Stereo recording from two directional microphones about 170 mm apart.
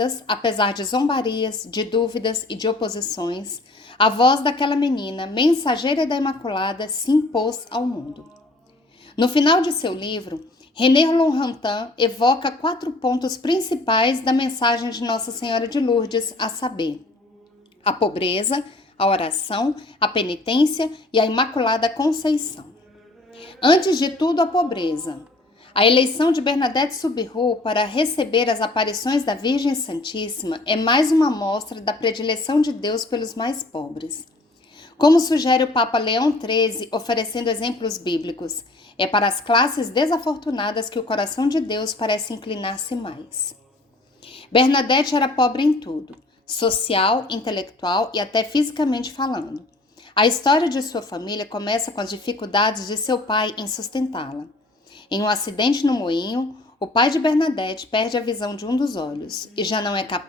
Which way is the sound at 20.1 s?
30° left (ahead or behind).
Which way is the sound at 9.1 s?
30° left (ahead or behind).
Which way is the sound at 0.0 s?
25° left (ahead or behind).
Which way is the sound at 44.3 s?
30° left (ahead or behind).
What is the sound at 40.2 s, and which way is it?
A woman's voice, 25° left (ahead or behind).